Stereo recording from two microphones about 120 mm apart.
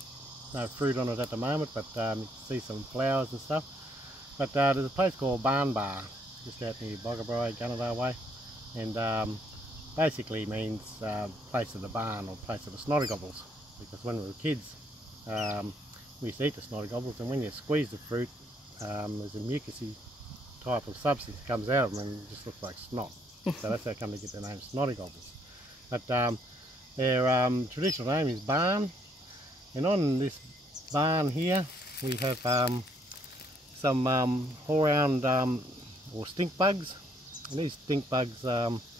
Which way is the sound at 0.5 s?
15° right (ahead or behind).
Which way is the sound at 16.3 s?
15° right (ahead or behind).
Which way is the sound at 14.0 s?
15° right (ahead or behind).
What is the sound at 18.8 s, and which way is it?
Speech, 20° right (ahead or behind).